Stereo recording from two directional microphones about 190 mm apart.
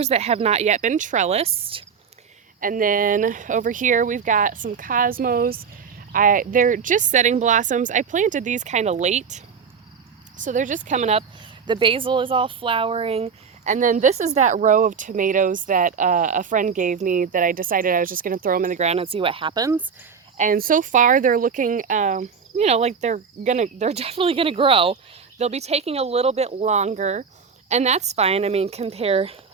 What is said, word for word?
that have not yet been trellised. And then over here we've got some cosmos. I, they're just setting blossoms. I planted these kind of late, so they're just coming up. The basil is all flowering. And then this is that row of tomatoes that uh, a friend gave me that I decided I was just going to throw them in the ground and see what happens. And so far they're looking, um, you know, like they're gonna, they're definitely gonna grow. They'll be taking a little bit longer, and that's fine. I mean, compare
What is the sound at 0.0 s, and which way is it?
Speech, 35° right (ahead or behind).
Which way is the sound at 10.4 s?
40° right (ahead or behind).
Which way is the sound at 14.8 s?
45° right (ahead or behind).